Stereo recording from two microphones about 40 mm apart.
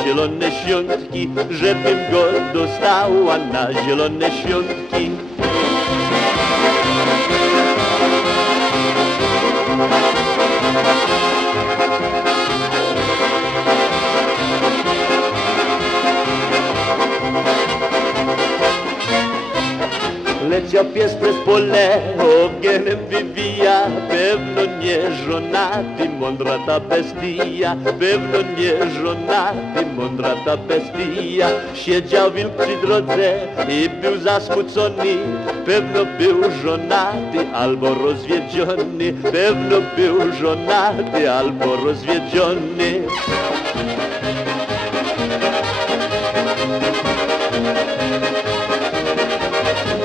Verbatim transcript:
zielone świątki, żebym go dostała na zielone świątki. Leciał pies przez pole, ogniem wywija, pewno nie żonaty, mądra ta bestia, pewno nie żonaty, mądra ta bestia. Siedział wilk przy drodze i był zasmucony, pewno był żonaty albo rozwiedziony, pewno był żonaty albo rozwiedziony.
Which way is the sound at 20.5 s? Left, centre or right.
Left.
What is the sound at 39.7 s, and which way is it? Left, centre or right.
Music, left.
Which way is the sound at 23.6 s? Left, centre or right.
Left.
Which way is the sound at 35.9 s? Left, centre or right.
Left.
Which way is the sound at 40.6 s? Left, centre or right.
Centre.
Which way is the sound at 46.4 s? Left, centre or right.
Centre.